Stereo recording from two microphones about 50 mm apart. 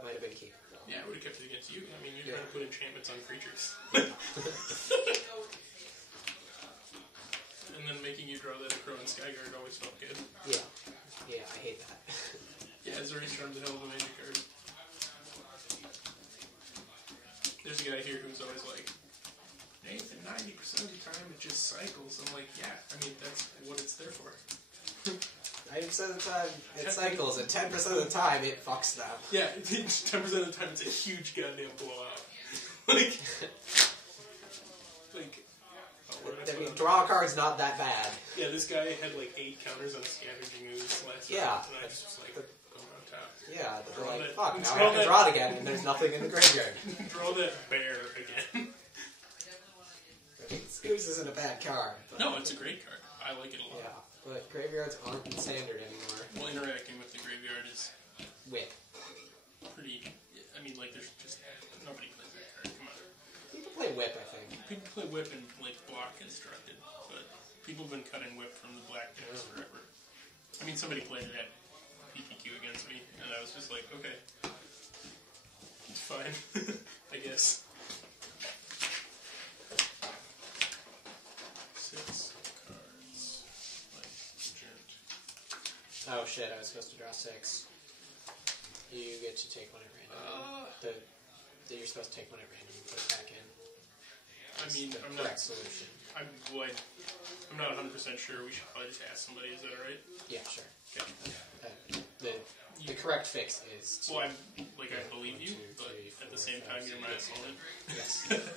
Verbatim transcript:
Might have been key. Yeah, I would have kept it against you. I mean, you're yeah. trying to put enchantments on creatures. And then making you draw that Crow and Skyguard always felt good. Yeah. Yeah, I hate that. Yeah, Azorius Charm's a hell of a magic card. There's a guy here who's always like, Nathan, ninety percent of the time it just cycles. I'm like, yeah, I mean, that's what it's there for. ninety percent of the time it cycles, and ten percent of the time it fucks them. Yeah, ten percent of the time it's a huge goddamn blowout. like, like, oh, what did I, I mean, draw a card's not that bad. Yeah, this guy had like eight counters on Scavenging Ooze last yeah, round, and I just was like, the, going on top. Yeah, they're like, that, fuck, now I have to draw it again, and there's nothing in the graveyard. Draw that bear again. I mean, Ooze isn't a bad card. But no, it's a great card. I like it a lot. Yeah. But graveyards aren't in standard anymore. Well, interacting with the graveyard is... Wit. Pretty... I mean, like, there's just... Nobody plays that card. Come on. People play Whip, I think. People play Whip and, like, block constructed. But people have been cutting Whip from the black decks yeah. forever. I mean, somebody played it at P P Q against me, and I was just like, okay. It's fine. I guess. Six... Oh shit, I was supposed to draw six. You get to take one at random. Uh, the, the, you're supposed to take one at random and put it back in. That's I mean, the I'm correct not, solution. I'm, well, I, I'm not one hundred percent sure. We should probably just ask somebody. Is that alright? Yeah, sure. Okay. Uh, the the correct fix is to... Well, I'm, like, I believe one, you, two, but three, four, at the same five, time, you're my opponent. Yes.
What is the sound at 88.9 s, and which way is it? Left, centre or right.
Speech, right.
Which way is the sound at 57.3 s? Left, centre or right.
Centre.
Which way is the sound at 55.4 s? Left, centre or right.
Right.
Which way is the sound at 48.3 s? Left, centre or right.
Left.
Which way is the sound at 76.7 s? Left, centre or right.
Left.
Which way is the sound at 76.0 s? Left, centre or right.
Left.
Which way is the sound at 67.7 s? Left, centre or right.
Centre.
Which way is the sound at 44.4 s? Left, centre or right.
Right.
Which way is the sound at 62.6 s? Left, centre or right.
Centre.